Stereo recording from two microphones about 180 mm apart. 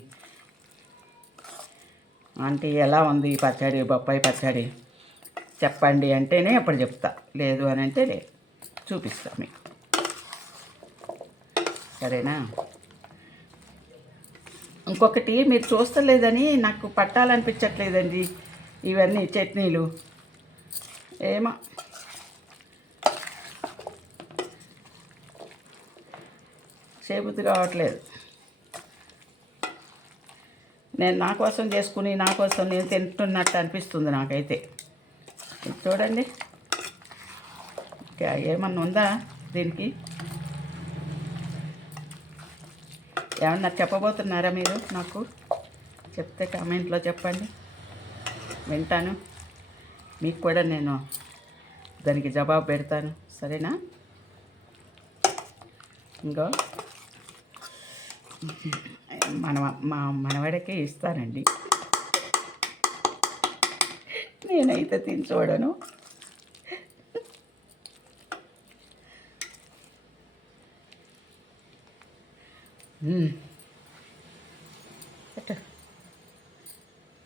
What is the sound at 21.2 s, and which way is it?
Speech, 15° right (ahead or behind).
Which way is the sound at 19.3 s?
15° right (ahead or behind).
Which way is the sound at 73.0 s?
10° right (ahead or behind).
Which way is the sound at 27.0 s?
15° right (ahead or behind).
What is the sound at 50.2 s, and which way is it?
Speech, 15° right (ahead or behind).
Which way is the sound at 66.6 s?
15° right (ahead or behind).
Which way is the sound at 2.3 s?
15° right (ahead or behind).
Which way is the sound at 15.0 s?
15° right (ahead or behind).